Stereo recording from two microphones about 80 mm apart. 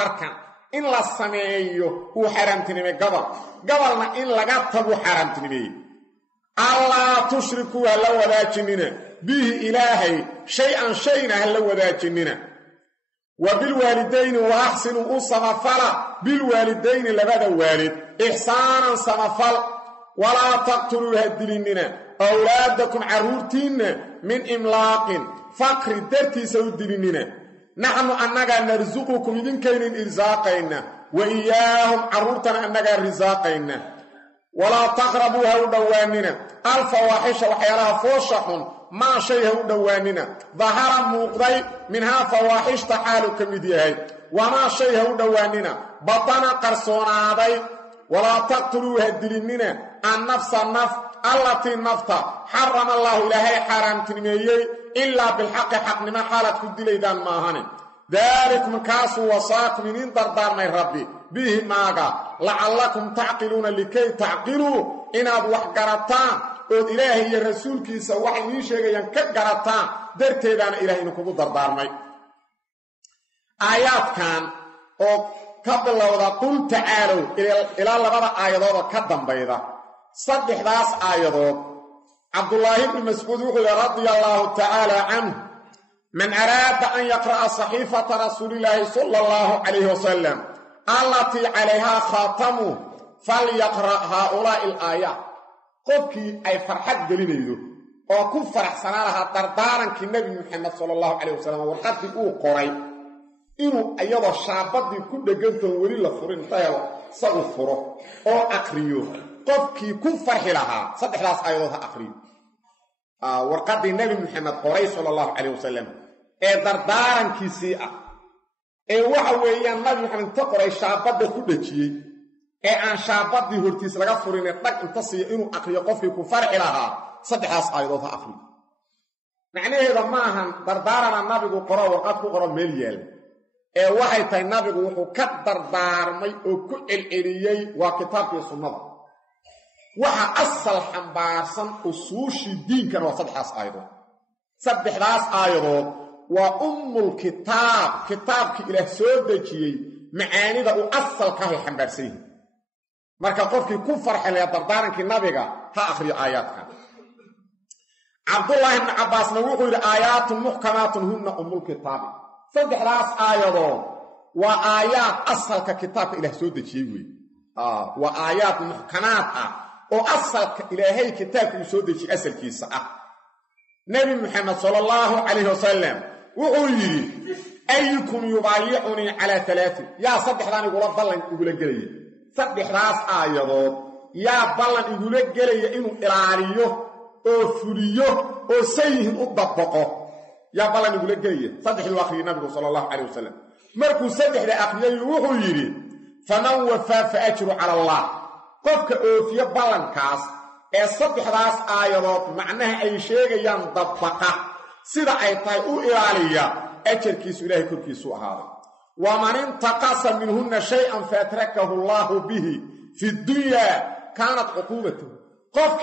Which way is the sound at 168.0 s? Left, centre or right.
Centre.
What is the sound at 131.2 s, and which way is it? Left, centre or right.
A man's voice, centre.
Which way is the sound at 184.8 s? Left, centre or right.
Centre.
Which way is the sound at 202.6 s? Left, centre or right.
Centre.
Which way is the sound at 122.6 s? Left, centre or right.
Centre.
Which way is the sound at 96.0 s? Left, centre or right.
Centre.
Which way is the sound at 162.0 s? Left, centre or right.
Right.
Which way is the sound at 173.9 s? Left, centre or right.
Centre.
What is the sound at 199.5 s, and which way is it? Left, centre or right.
A man's voice, right.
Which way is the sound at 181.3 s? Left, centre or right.
Centre.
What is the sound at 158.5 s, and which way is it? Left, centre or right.
A man's voice, centre.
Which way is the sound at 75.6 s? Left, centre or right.
Centre.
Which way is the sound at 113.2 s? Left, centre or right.
Centre.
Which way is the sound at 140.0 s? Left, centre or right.
Centre.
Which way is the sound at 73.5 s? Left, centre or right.
Centre.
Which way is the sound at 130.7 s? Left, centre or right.
Centre.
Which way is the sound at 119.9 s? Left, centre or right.
Centre.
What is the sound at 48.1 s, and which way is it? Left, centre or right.
A man's voice, centre.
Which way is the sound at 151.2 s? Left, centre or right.
Centre.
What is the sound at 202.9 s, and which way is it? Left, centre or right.
A man's voice, centre.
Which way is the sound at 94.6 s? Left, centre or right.
Centre.